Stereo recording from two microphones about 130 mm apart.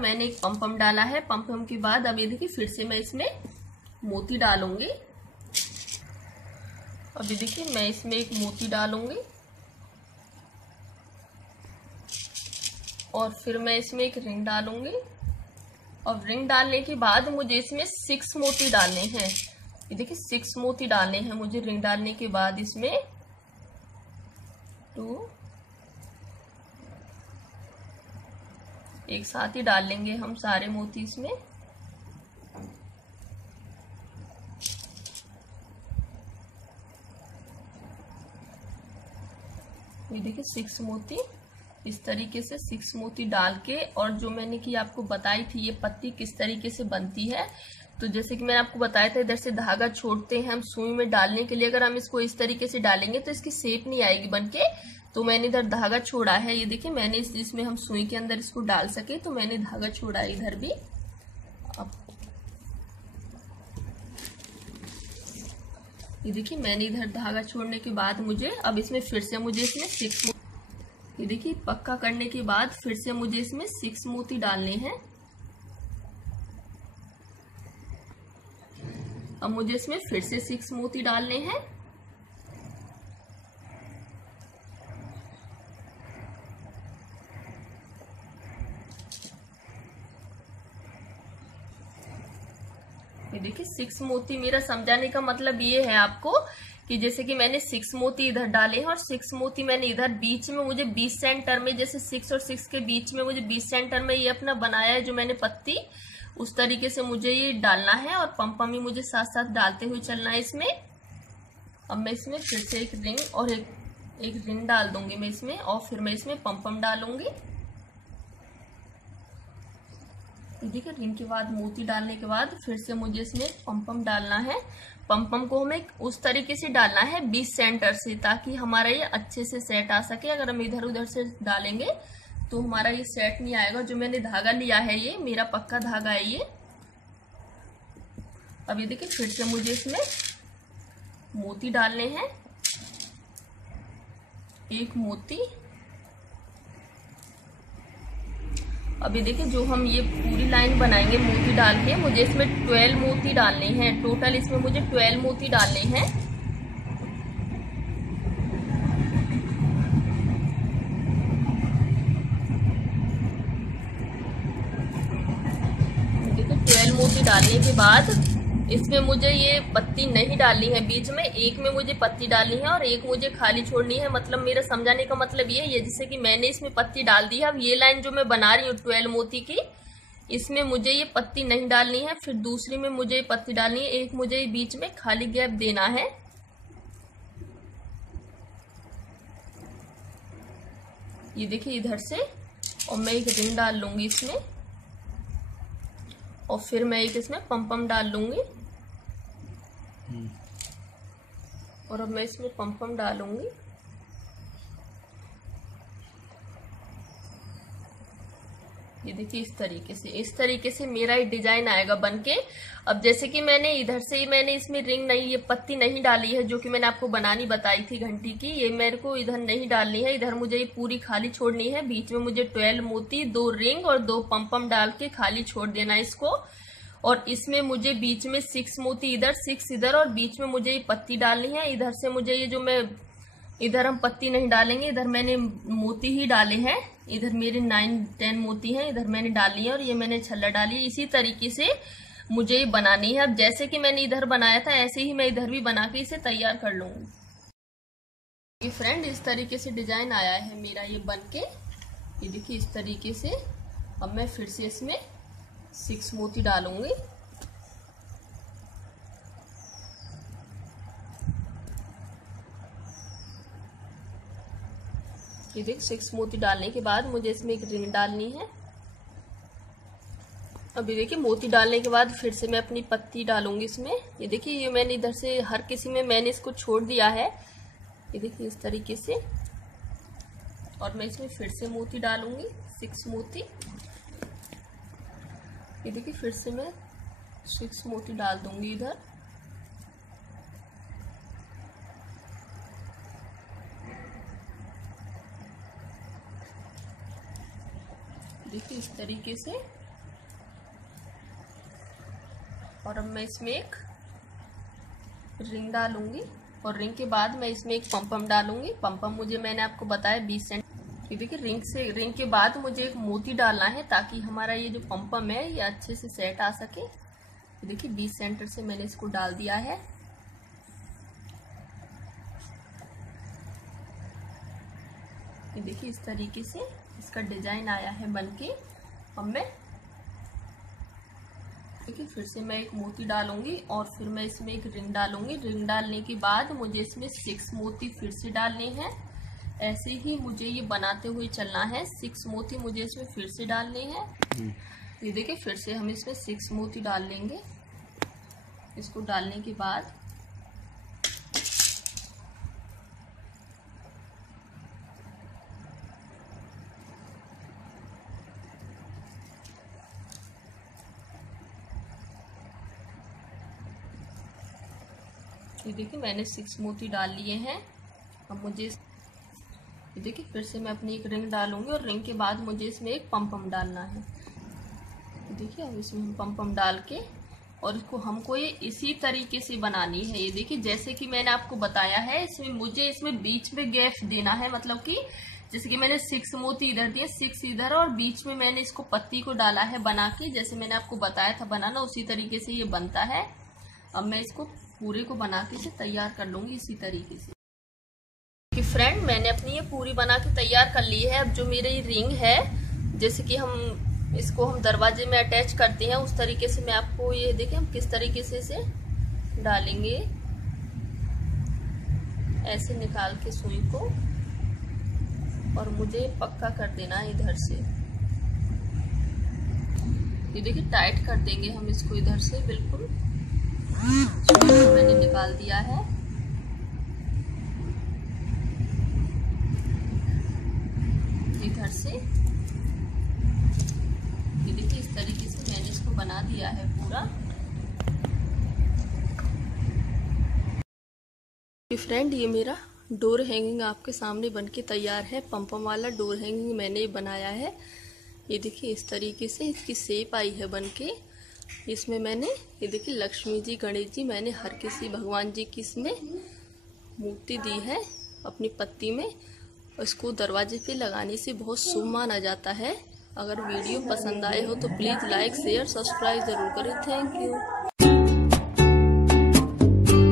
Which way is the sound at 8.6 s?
15° left (ahead or behind).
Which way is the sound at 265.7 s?
10° left (ahead or behind).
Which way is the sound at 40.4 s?
15° left (ahead or behind).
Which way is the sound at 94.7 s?
15° left (ahead or behind).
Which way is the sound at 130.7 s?
30° left (ahead or behind).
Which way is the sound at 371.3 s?
20° left (ahead or behind).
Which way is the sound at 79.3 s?
15° left (ahead or behind).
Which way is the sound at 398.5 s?
Centre (ahead or behind).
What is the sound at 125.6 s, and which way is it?
A woman's voice, 25° left (ahead or behind).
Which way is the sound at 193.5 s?
Centre (ahead or behind).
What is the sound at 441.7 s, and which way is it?
A woman's voice, 25° left (ahead or behind).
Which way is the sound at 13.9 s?
15° left (ahead or behind).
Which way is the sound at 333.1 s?
15° left (ahead or behind).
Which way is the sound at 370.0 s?
10° left (ahead or behind).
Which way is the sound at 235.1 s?
15° left (ahead or behind).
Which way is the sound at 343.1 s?
5° left (ahead or behind).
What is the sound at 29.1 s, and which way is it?
Speech, 15° left (ahead or behind).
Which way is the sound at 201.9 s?
15° left (ahead or behind).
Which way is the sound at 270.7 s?
10° left (ahead or behind).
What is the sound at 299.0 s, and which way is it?
A woman's voice, 20° left (ahead or behind).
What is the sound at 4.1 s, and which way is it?
Speech, 20° left (ahead or behind).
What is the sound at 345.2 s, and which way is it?
A woman's voice, 15° left (ahead or behind).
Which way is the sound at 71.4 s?
15° left (ahead or behind).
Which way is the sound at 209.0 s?
10° left (ahead or behind).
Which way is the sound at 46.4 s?
5° left (ahead or behind).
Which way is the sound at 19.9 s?
20° left (ahead or behind).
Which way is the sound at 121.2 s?
20° left (ahead or behind).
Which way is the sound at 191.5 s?
5° left (ahead or behind).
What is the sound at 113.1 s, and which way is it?
Speech, 5° right (ahead or behind).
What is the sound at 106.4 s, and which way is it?
A woman's voice, 20° left (ahead or behind).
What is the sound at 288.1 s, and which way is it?
A woman's voice, 15° left (ahead or behind).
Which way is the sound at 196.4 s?
Centre (ahead or behind).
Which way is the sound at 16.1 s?
25° left (ahead or behind).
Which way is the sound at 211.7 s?
5° left (ahead or behind).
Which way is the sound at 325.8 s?
20° left (ahead or behind).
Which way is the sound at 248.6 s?
30° left (ahead or behind).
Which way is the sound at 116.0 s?
20° left (ahead or behind).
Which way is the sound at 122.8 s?
Centre (ahead or behind).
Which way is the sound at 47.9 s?
10° left (ahead or behind).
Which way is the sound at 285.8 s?
15° left (ahead or behind).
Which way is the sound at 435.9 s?
5° right (ahead or behind).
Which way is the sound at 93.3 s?
15° left (ahead or behind).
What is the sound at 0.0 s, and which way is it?
Speech, 20° left (ahead or behind).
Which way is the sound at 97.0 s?
15° left (ahead or behind).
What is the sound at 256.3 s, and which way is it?
A woman's voice, 25° left (ahead or behind).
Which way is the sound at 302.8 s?
5° left (ahead or behind).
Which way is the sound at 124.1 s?
15° left (ahead or behind).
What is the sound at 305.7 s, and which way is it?
A woman's voice, 10° left (ahead or behind).